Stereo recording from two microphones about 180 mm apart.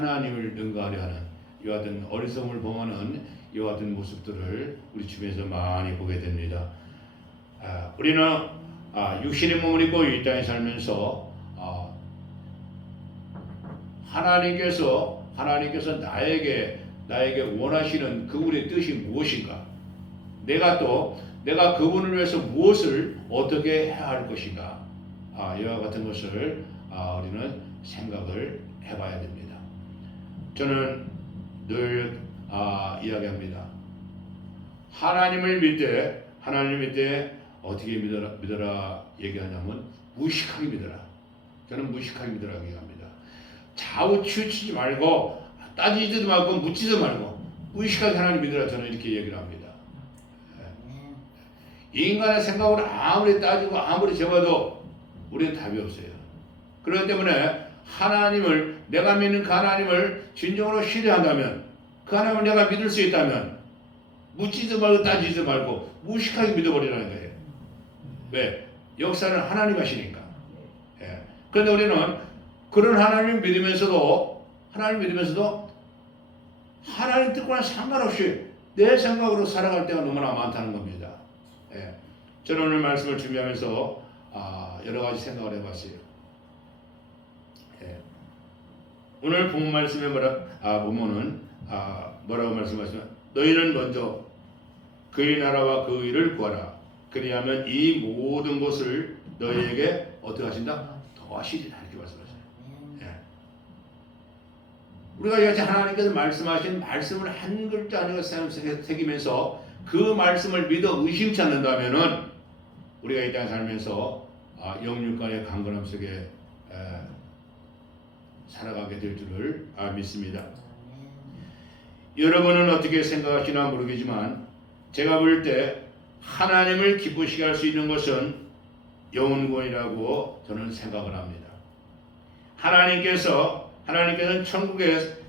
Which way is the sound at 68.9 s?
55° left (ahead or behind).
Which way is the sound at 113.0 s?
55° left (ahead or behind).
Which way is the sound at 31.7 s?
55° left (ahead or behind).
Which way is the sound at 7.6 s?
55° left (ahead or behind).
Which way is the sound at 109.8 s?
55° left (ahead or behind).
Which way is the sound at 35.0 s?
55° left (ahead or behind).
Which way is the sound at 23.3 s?
55° left (ahead or behind).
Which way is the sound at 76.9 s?
55° left (ahead or behind).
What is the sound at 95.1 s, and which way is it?
A man's voice, 55° left (ahead or behind).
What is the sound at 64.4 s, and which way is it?
A man's voice, 55° left (ahead or behind).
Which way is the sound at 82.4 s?
55° left (ahead or behind).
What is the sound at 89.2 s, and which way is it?
A man's voice, 55° left (ahead or behind).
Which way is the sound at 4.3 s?
55° left (ahead or behind).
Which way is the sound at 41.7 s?
55° left (ahead or behind).